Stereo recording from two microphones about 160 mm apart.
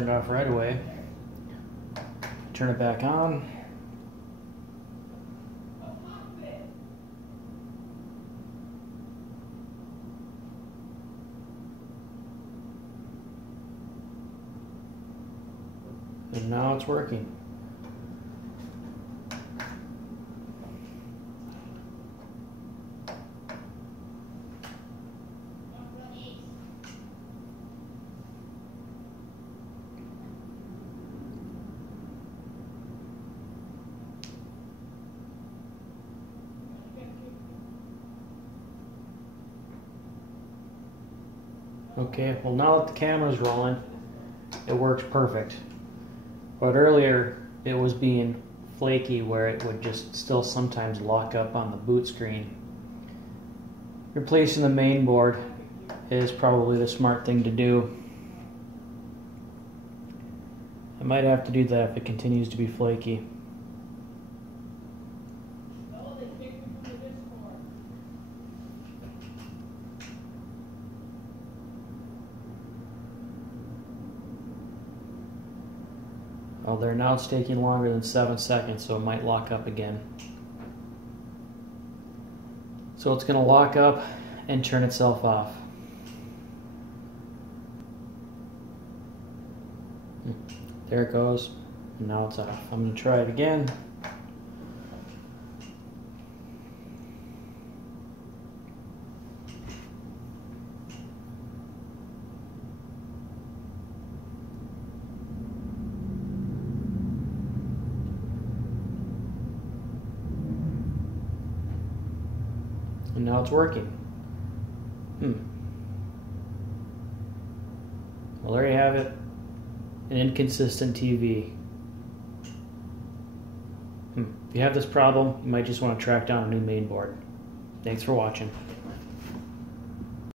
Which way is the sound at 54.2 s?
50° right (ahead or behind).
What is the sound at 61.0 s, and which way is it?
Speech, 55° right (ahead or behind).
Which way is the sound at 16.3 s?
65° right (ahead or behind).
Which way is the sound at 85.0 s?
70° right (ahead or behind).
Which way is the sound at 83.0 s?
65° right (ahead or behind).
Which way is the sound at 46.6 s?
50° right (ahead or behind).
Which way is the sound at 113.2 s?
70° right (ahead or behind).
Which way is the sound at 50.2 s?
55° right (ahead or behind).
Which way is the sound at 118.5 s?
70° right (ahead or behind).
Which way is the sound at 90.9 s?
70° right (ahead or behind).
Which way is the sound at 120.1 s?
70° right (ahead or behind).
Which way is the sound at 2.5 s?
50° right (ahead or behind).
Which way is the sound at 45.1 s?
50° right (ahead or behind).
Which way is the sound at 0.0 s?
60° right (ahead or behind).